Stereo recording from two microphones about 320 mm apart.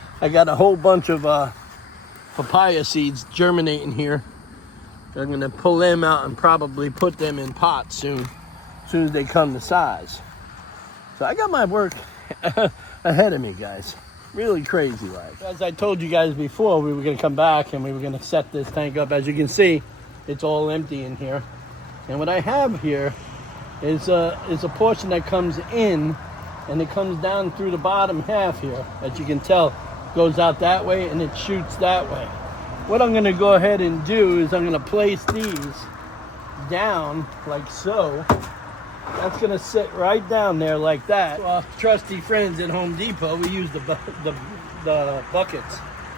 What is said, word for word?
I got a whole bunch of uh, papaya seeds germinating here. I'm going to pull them out and probably put them in pots soon, as soon as they come to size. So I got my work ahead of me, guys. Really crazy like. As I told you guys before, we were going to come back and we were going to set this tank up. As you can see, it's all empty in here. And what I have here is a, is a portion that comes in, and it comes down through the bottom half here. As you can tell, it goes out that way and it shoots that way. What I'm going to go ahead and do is I'm going to place these down like so. That's going to sit right down there like that. So our trusty friends at Home Depot, we use the, bu the, the buckets.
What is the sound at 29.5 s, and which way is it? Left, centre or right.
Speech, right.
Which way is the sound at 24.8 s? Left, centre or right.
Centre.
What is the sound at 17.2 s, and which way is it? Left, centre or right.
A man's voice, centre.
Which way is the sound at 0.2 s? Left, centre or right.
Centre.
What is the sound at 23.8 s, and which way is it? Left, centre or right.
Speech, right.